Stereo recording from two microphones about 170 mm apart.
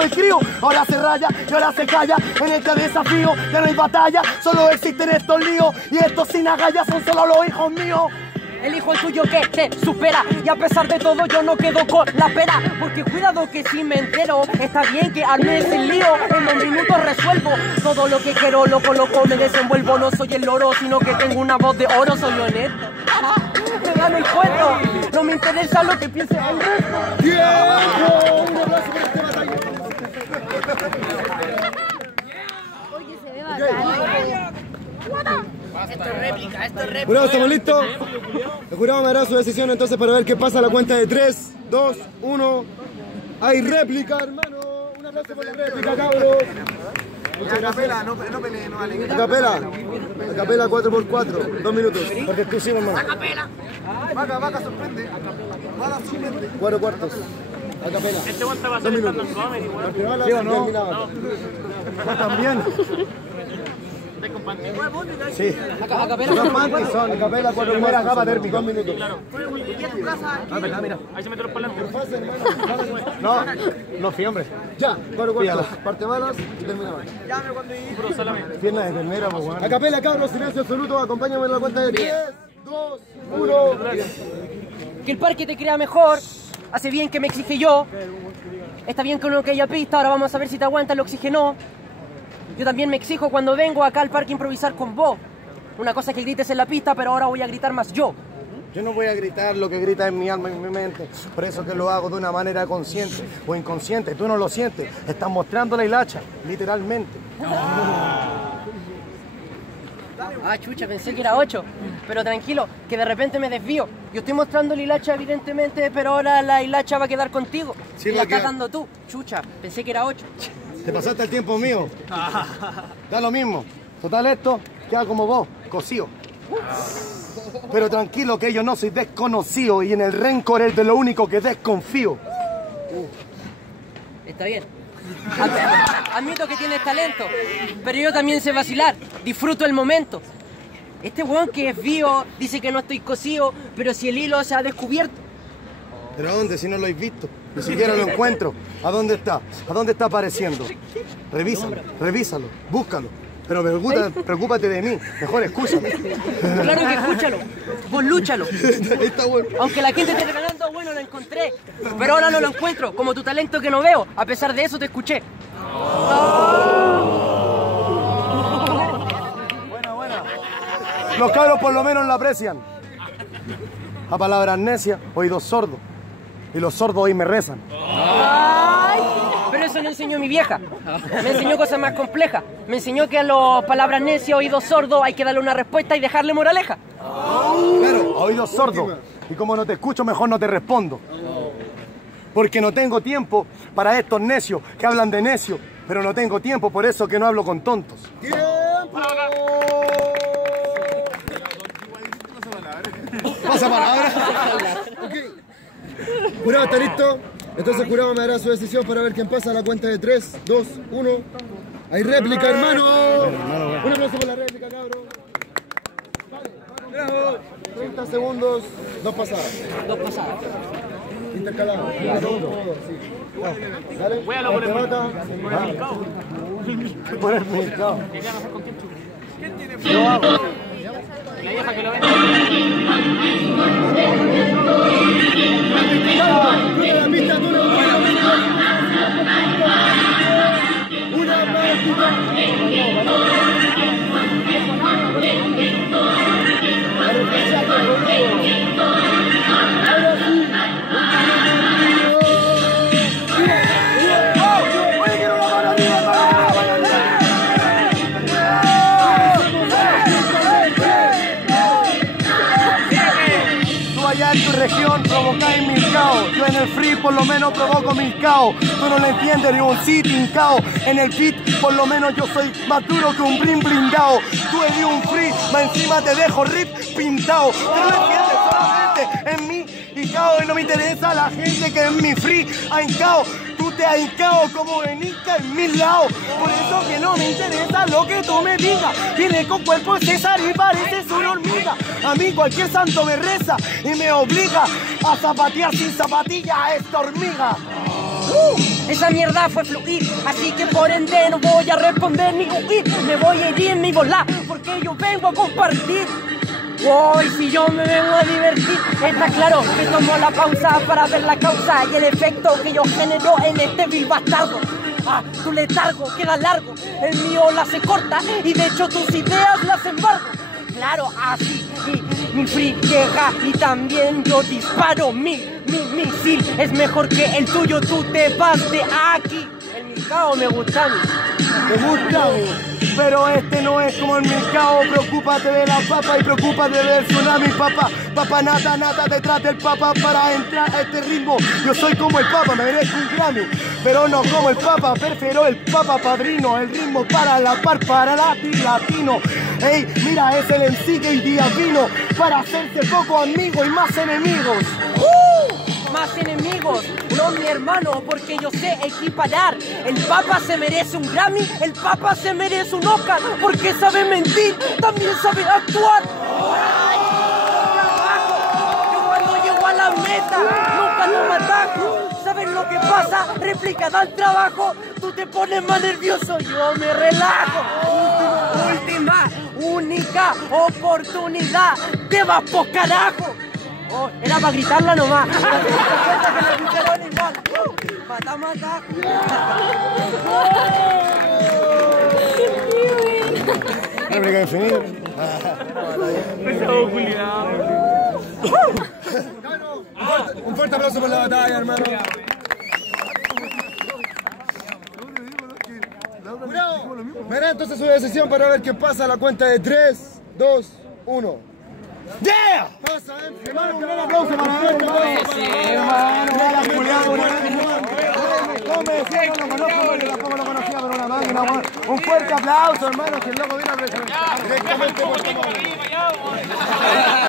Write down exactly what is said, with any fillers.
escribo, ahora se raya y ahora se calla. En este desafío ya no hay batalla, solo existen estos líos. Y estos sin agallas son solo los hijos míos. El hijo tuyo que te supera, y a pesar de todo yo no quedo con la pena. Porque cuidado que si me entero, está bien que arme ese lío. En dos minutos resuelvo todo lo que quiero, lo coloco, me desenvuelvo. No soy el loro, sino que tengo una voz de oro, soy honesto. Me dan el cuento, no me interesa lo que piense el resto. ¡Tiempo! Un abrazo para este batallón. Oye, se ve bacán. Esto es réplica, esto es réplica. Jurado, ¿estamos listos? El jurado me hará su decisión entonces para ver qué pasa a la cuenta de tres, dos, uno. Hay réplica, hermano. Un aplauso por la réplica, cabros. Muchas gracias. No, no pelee, no vale. Acapela. Acapela cuatro por cuatro. Dos minutos. Porque exclusivo, hermano. Acapela. Vaca, vaca sorprende. Vaca sorprende. Cuatro cuartos. Acapela. Este guante va a ser estando en comedy, weón. ¿Sí o no? No. También. Sí. Acapela son. Acapela cuatro primeras capas térmicas. Dos minutos. Ah, verdad, mira. Ahí se mete los palantes. No, no fui, hombre. Ya, cuatro cuartos. Parte balas y termina mal. Ya, me cuando y... Pierna de ternera, pues, weón. Acapela, cabros, silencio absoluto. Acompáñame en la cuenta de tres, dos, uno. Que el parque te crea mejor. Hace bien que me exige yo. Está bien que uno que haya pista. Ahora vamos a ver si te aguanta el oxígeno. Yo también me exijo cuando vengo acá al parque a improvisar con vos. Una cosa es que grites en la pista, pero ahora voy a gritar más yo. Yo no voy a gritar lo que grita en mi alma y en mi mente. Por eso que lo hago de una manera consciente o inconsciente. Tú no lo sientes. Estás mostrando la hilacha, literalmente. Ah, chucha, pensé que era ocho. Pero tranquilo, que de repente me desvío. Yo estoy mostrando la hilacha evidentemente, pero ahora la hilacha va a quedar contigo. Sí, y la estás dando tú. Chucha, pensé que era ocho. Te pasaste el tiempo mío. Da lo mismo. Total, esto queda como vos, cocido. Pero tranquilo que yo no soy desconocido y en el rencor es de lo único que desconfío. Está bien. Admito que tienes talento, pero yo también sé vacilar. Disfruto el momento. Este weón que es vivo dice que no estoy cocido, pero si el hilo se ha descubierto. ¿Pero a dónde? Si no lo habéis visto. Ni siquiera lo encuentro. ¿A dónde está? ¿A dónde está apareciendo? Revísalo, revísalo, búscalo. Pero preocúpate, preocúpate de mí. Mejor escúchalo. Claro que escúchalo. Vos lúchalo. Está bueno. Aunque la gente esté regalando, bueno, lo encontré. Pero ahora no lo encuentro. Como tu talento que no veo. A pesar de eso te escuché. Buena, buena. Los cabros por lo menos la aprecian. A palabras necias, oídos sordos. Y los sordos hoy me rezan. Ay, pero eso no enseñó mi vieja. Me enseñó cosas más complejas. Me enseñó que a las palabras necias, oídos sordos, hay que darle una respuesta y dejarle moraleja. Claro, oídos sordos. Y como no te escucho, mejor no te respondo. Porque no tengo tiempo para estos necios que hablan de necio. Pero no tengo tiempo, por eso que no hablo con tontos. ¡Tiempo! Pasa palabra. Okay. Jurado, ¿está listo? Entonces jurado me dará su decisión para ver quién pasa a la cuenta de tres, dos, uno. ¡Hay réplica, hermano! Un aplauso por la réplica, cabrón. treinta segundos, dos pasadas. Dos pasadas. Intercalado. Sí. Dale. Voy a lo por el mercado. Por el mercado. Querían hacer con tiempo. ¿Quién tiene frío? Lo hago. La vieja que lo vende. La pista dura. Una partida. En tu región provocáis mil caos. Yo en el free por lo menos provoco mil caos. Tú no lo entiendes, Rioncito hincao. En el beat por lo menos yo soy más duro que un brin blindado. Tú eres un free, más encima te dejo rip pintado. Tú no lo entiendes, solamente en mí y cao. Y no me interesa la gente que en mi free ha hincao. Tú te has hincao como veniste en mis lados. Por eso que no me interesa lo que tú me digas. Viene con cuerpo de César y pareces una hormiga. A mí cualquier santo me reza y me obliga a zapatear sin zapatillas a esta hormiga. Uh, esa mierda fue fluir, así que por ende no voy a responder ni huir. Me voy a herir ni volar, porque yo vengo a compartir. Hoy si yo me vengo a divertir, está claro que tomo la pausa para ver la causa y el efecto que yo genero en este vil bastardo. Ah, tu letargo queda largo, el mío la hace corta y de hecho tus ideas las embargo. Claro, así, y mi free llega y también yo disparo mi, mi misil es mejor que el tuyo, tú te vas de aquí. El milcao me gusta a mí. Me gusta a mí. Pero este no es como el mercado. Preocúpate de la papa y preocúpate del tsunami, papá. Papa nata, nata detrás del papa para entrar a este ritmo. Yo soy como el papa, me merezco un Grammy. Pero no como el papa, prefiero el papa padrino. El ritmo para la par, para latin latino. Ey, mira, es el ensique y día vino para hacerse poco amigo y más enemigos. ¡Uh! Más enemigos, no mi hermano, porque yo sé equiparar. El papa se merece un Grammy, el papa se merece un Oscar, porque sabe mentir, también sabe actuar. Yo cuando llego a la meta, nunca no me ataco. ¿Sabes lo que pasa? Réplica, da el trabajo, tú te pones más nervioso, yo me relajo. Última, única oportunidad, te vas por carajo. Oh, era para gritarla nomás. Mata, mata. Réplica definida. Un fuerte aplauso por la batalla, hermano. Verá entonces su decisión para ver qué pasa a la cuenta de tres, dos, uno. ¡Yeah! Pasa, eh, hermano, un gran aplauso para ver qué pasa. Hermano, la Julián, ¿cómo me decía? No lo conozco, porque tampoco lo conocía, pero una máquina, un fuerte aplauso, hermano, que el loco viene a presentar directamente por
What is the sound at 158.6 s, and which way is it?
A man's voice, 70° left (ahead or behind).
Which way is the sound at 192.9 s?
10° left (ahead or behind).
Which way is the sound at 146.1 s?
70° left (ahead or behind).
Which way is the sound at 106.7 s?
25° left (ahead or behind).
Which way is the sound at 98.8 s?
55° left (ahead or behind).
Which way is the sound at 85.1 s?
35° right (ahead or behind).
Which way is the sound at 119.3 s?
25° right (ahead or behind).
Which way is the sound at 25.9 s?
20° left (ahead or behind).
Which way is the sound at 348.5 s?
5° left (ahead or behind).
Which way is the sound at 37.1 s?
45° left (ahead or behind).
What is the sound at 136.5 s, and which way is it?
Speech, 40° left (ahead or behind).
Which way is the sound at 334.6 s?
5° left (ahead or behind).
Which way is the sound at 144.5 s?
20° right (ahead or behind).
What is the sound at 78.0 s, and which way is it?
Speech, 30° right (ahead or behind).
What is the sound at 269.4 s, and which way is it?
Speech, 25° left (ahead or behind).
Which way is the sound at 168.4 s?
35° right (ahead or behind).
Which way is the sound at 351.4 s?
10° left (ahead or behind).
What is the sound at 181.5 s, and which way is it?
Speech, 10° right (ahead or behind).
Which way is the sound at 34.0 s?
60° right (ahead or behind).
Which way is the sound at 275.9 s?
15° left (ahead or behind).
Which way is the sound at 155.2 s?
15° left (ahead or behind).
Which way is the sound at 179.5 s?
55° right (ahead or behind).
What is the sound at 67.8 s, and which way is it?
A man's voice, 25° left (ahead or behind).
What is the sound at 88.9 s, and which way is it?
Speech, 10° right (ahead or behind).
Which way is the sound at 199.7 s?
80° left.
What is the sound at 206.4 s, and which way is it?
A man's voice, 90° left.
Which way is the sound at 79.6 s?
45° left (ahead or behind).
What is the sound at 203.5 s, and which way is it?
Speech, 65° left (ahead or behind).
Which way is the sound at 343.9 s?
20° left (ahead or behind).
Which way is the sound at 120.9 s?
55° left (ahead or behind).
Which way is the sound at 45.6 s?
90° left.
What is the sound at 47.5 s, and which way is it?
Speech, 15° left (ahead or behind).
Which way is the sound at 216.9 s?
90° left.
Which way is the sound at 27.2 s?
70° left (ahead or behind).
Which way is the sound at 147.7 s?
25° left (ahead or behind).